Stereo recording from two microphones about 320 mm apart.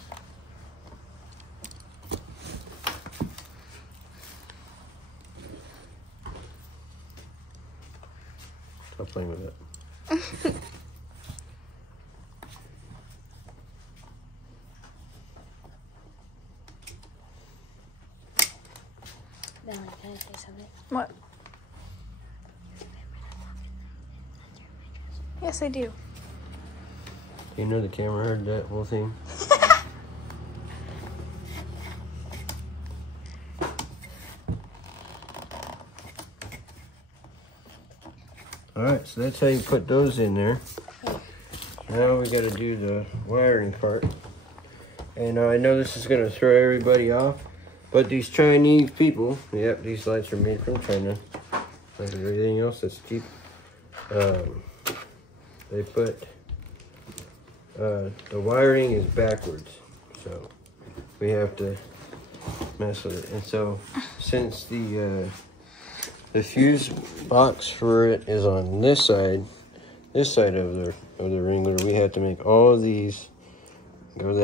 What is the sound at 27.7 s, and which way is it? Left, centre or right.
Speech, centre.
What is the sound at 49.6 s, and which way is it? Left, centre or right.
Speech, centre.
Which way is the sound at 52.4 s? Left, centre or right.
Centre.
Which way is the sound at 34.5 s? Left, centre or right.
Right.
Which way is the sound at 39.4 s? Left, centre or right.
Centre.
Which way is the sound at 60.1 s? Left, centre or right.
Centre.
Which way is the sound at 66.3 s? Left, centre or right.
Left.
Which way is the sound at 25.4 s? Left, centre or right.
Centre.